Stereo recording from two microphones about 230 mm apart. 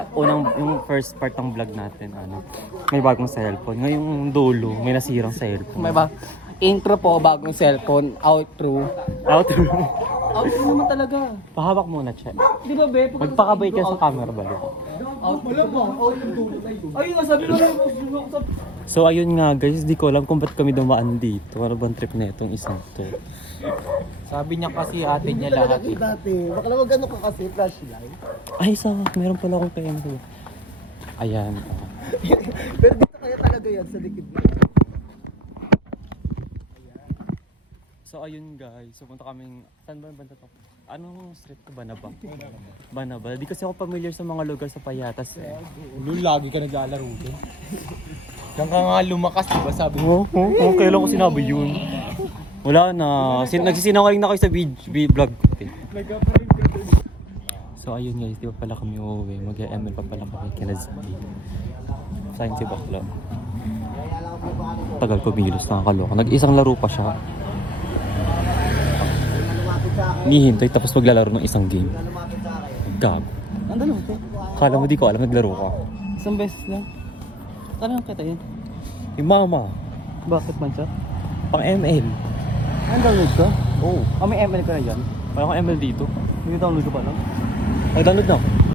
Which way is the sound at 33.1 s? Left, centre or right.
Left.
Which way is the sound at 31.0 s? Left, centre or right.
Left.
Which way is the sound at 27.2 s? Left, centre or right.
Left.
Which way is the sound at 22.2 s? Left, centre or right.
Left.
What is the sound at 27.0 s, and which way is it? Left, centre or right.
Speech, centre.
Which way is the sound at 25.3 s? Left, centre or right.
Left.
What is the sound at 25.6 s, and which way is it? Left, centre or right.
A woman's voice, left.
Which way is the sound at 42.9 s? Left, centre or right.
Centre.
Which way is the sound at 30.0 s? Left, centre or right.
Centre.